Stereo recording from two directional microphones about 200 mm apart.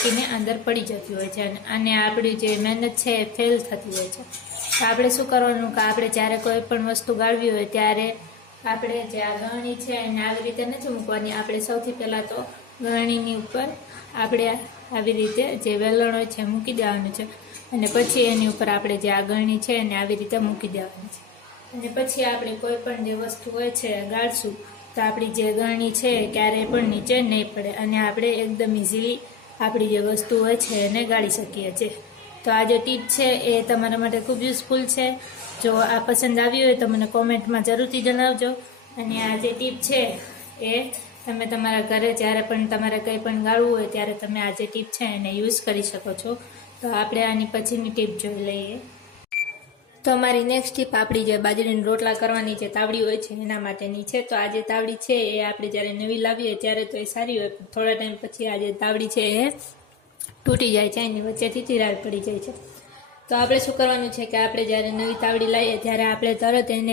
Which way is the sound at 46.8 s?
50° left (ahead or behind).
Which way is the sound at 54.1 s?
45° left (ahead or behind).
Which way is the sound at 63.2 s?
45° left (ahead or behind).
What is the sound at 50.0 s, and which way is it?
A woman's voice, 55° left (ahead or behind).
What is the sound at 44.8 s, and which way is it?
A woman's voice, 50° left (ahead or behind).